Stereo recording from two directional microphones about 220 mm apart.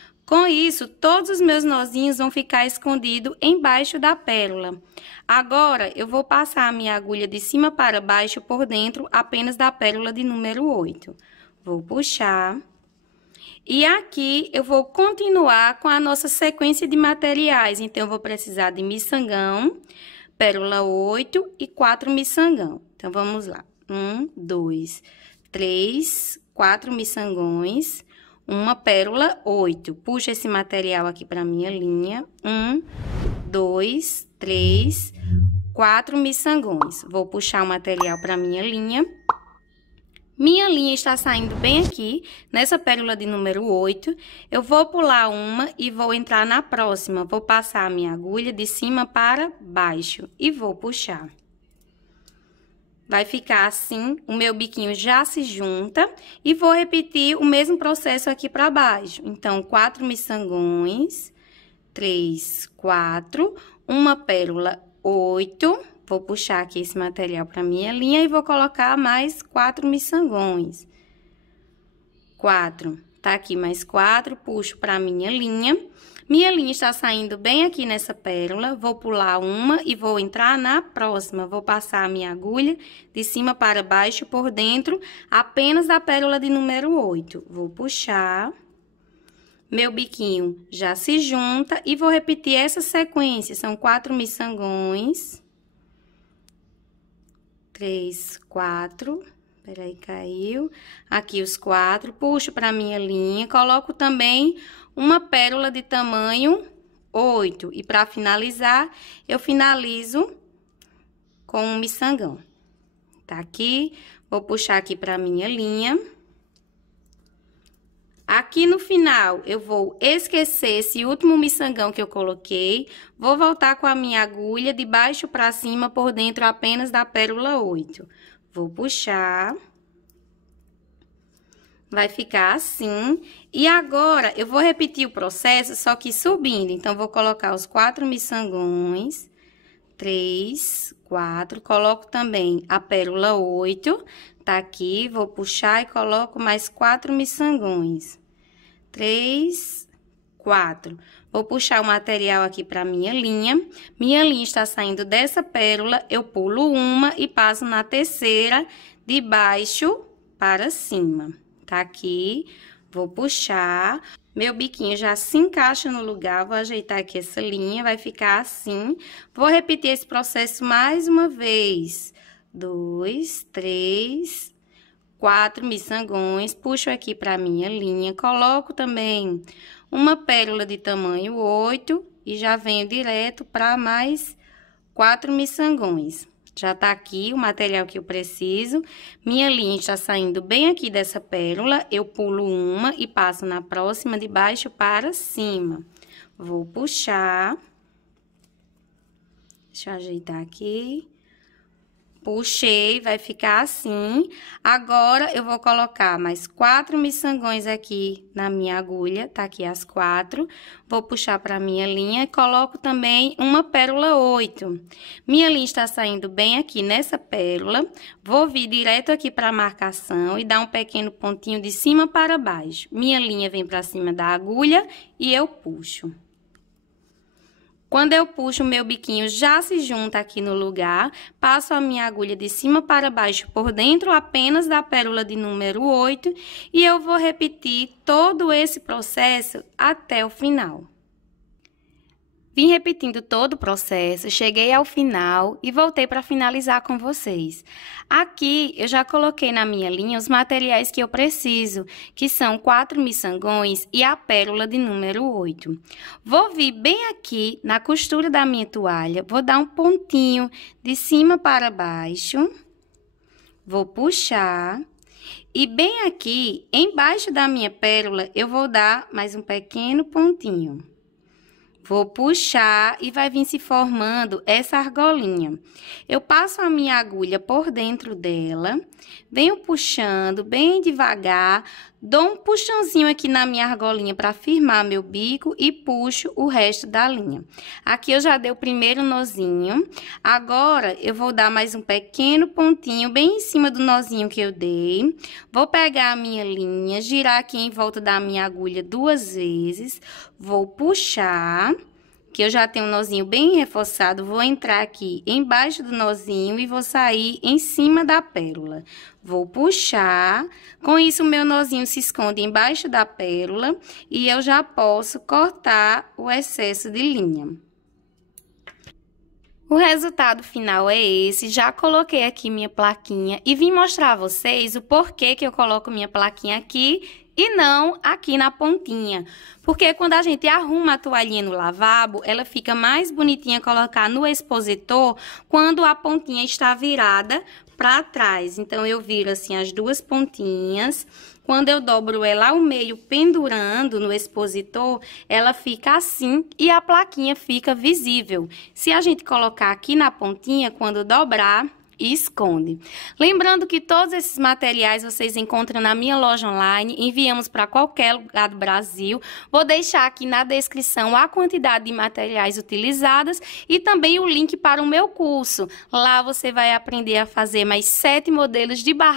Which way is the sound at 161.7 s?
45° left (ahead or behind).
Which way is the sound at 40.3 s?
40° left (ahead or behind).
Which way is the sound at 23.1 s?
45° left (ahead or behind).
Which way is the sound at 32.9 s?
Centre (ahead or behind).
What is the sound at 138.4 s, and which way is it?
A woman's voice, 45° left (ahead or behind).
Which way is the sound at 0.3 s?
45° left (ahead or behind).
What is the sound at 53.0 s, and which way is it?
A woman's voice, 45° left (ahead or behind).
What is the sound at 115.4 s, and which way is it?
Speech, 40° left (ahead or behind).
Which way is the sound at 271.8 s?
50° left (ahead or behind).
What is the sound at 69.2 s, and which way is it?
A woman's voice, 45° left (ahead or behind).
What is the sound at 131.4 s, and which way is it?
A woman's voice, 40° left (ahead or behind).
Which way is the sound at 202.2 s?
45° left (ahead or behind).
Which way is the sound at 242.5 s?
45° left (ahead or behind).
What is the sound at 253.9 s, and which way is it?
Speech, 45° left (ahead or behind).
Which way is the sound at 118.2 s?
40° left (ahead or behind).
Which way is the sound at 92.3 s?
45° left (ahead or behind).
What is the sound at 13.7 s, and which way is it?
A woman's voice, 45° left (ahead or behind).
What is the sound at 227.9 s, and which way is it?
Speech, 45° left (ahead or behind).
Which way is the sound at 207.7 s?
40° left (ahead or behind).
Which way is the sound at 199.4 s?
45° left (ahead or behind).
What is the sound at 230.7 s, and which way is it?
A woman's voice, 45° left (ahead or behind).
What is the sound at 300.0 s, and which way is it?
A woman's voice, 45° left (ahead or behind).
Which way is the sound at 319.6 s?
40° left (ahead or behind).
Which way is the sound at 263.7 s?
45° left (ahead or behind).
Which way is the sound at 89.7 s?
40° left (ahead or behind).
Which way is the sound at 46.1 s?
40° left (ahead or behind).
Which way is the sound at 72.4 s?
45° left (ahead or behind).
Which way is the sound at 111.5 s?
45° left (ahead or behind).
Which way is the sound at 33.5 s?
45° left (ahead or behind).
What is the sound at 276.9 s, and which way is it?
A woman's voice, 45° left (ahead or behind).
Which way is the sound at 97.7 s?
40° left (ahead or behind).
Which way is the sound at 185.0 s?
45° left (ahead or behind).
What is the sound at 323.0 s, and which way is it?
A woman's voice, 40° left (ahead or behind).